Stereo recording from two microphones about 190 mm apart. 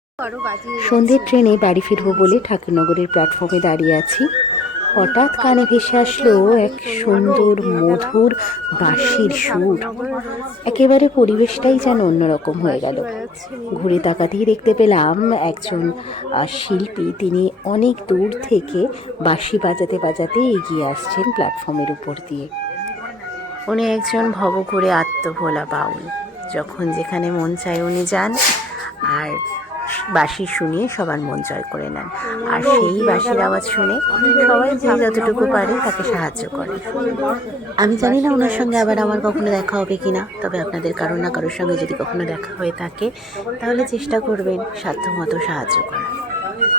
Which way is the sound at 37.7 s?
20° right (ahead or behind).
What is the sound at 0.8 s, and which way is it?
Speech, 35° left (ahead or behind).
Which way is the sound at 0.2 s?
10° right (ahead or behind).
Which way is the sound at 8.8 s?
40° left (ahead or behind).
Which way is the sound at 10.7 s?
35° left (ahead or behind).